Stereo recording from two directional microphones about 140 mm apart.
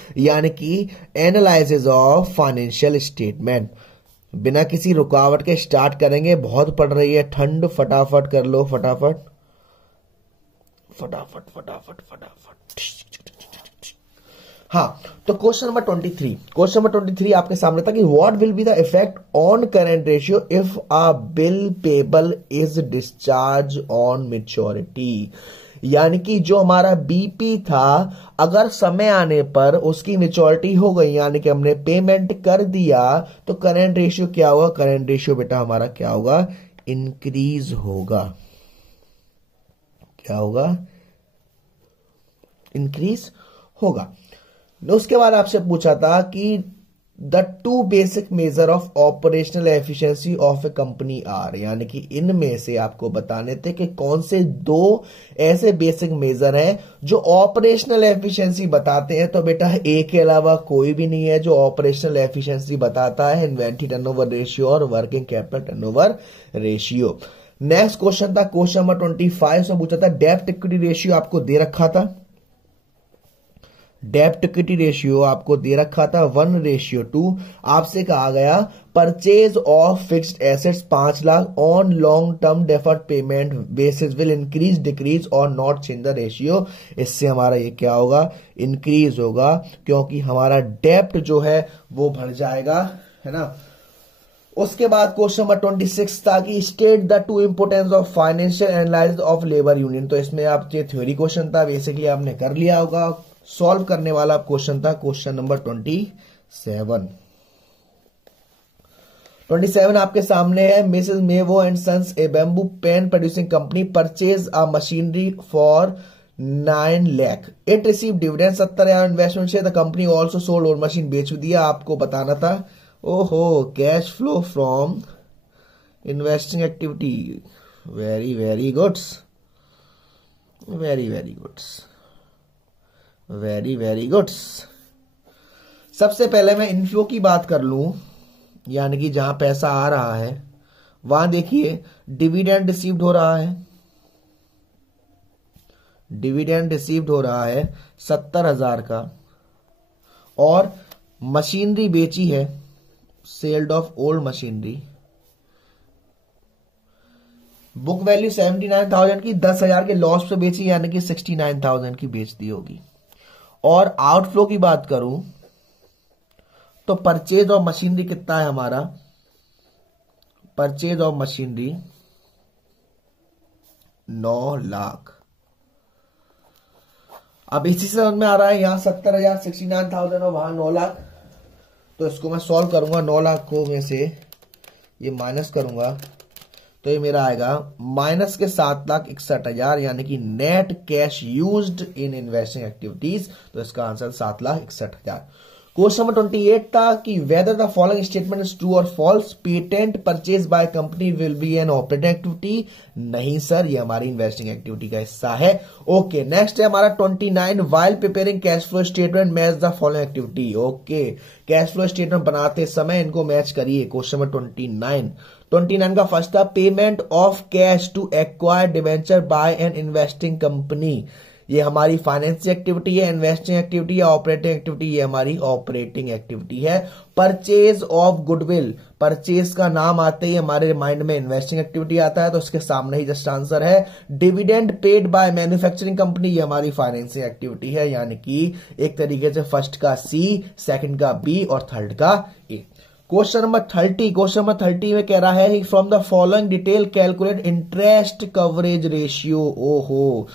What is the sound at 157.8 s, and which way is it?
Speech, 45° right (ahead or behind).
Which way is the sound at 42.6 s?
65° right (ahead or behind).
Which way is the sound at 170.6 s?
35° right (ahead or behind).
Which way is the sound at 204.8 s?
45° right (ahead or behind).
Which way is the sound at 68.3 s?
65° right (ahead or behind).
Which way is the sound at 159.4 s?
40° right (ahead or behind).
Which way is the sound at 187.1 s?
45° right (ahead or behind).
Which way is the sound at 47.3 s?
70° right (ahead or behind).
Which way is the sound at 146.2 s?
40° right (ahead or behind).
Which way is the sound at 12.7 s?
90° right.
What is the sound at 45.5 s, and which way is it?
Speech, 65° right (ahead or behind).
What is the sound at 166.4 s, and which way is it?
Speech, 50° right (ahead or behind).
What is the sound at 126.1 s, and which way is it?
Speech, 40° right (ahead or behind).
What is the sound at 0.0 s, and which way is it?
Speech, 90° right.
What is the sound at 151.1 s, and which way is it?
Speech, 45° right (ahead or behind).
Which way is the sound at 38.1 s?
75° right (ahead or behind).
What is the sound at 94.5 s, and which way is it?
Speech, 35° right (ahead or behind).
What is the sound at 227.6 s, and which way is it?
Speech, 35° right (ahead or behind).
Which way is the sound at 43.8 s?
75° right (ahead or behind).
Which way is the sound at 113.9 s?
40° right (ahead or behind).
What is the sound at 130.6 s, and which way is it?
Speech, 35° right (ahead or behind).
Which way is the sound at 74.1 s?
70° right (ahead or behind).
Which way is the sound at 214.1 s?
40° right (ahead or behind).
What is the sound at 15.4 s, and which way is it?
Speech, 30° right (ahead or behind).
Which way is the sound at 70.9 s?
90° right.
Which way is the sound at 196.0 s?
40° right (ahead or behind).